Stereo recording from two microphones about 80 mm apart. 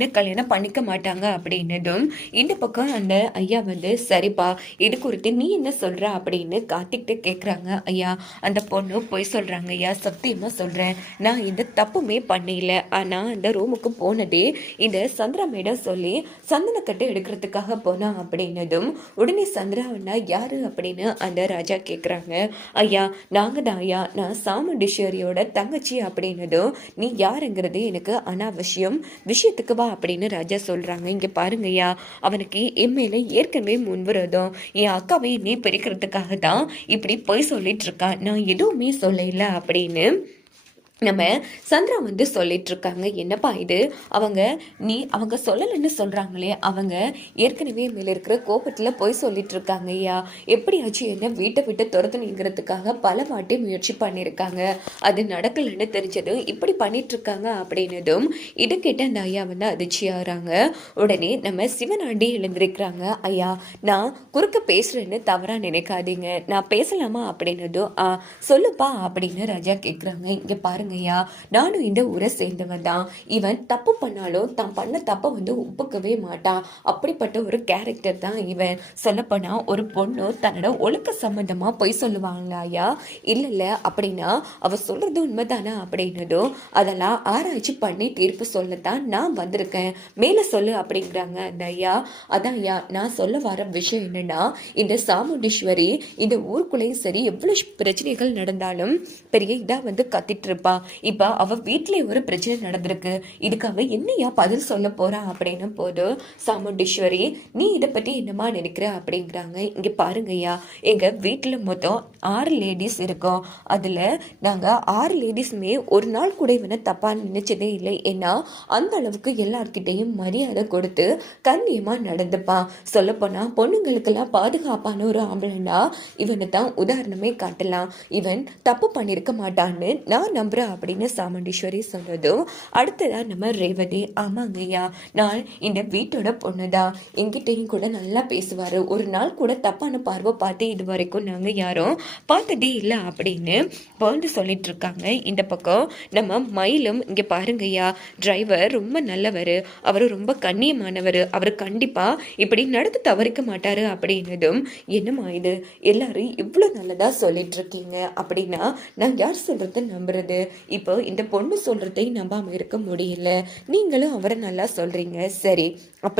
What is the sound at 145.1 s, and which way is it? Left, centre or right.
A woman's voice, centre.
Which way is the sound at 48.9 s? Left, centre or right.
Right.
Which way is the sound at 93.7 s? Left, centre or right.
Right.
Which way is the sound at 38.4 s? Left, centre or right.
Left.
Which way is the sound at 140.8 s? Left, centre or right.
Centre.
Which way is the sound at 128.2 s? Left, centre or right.
Right.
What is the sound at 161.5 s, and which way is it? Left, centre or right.
A woman's voice, right.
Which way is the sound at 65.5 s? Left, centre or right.
Right.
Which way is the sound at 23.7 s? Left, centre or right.
Right.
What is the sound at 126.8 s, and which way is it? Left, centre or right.
A woman's voice, right.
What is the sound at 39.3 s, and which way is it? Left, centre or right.
A woman's voice, left.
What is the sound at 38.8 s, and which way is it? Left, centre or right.
Speech, left.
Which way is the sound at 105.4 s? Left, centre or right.
Right.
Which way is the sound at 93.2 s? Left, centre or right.
Right.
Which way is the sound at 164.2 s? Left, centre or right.
Right.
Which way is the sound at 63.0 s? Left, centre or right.
Right.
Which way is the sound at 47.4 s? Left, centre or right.
Right.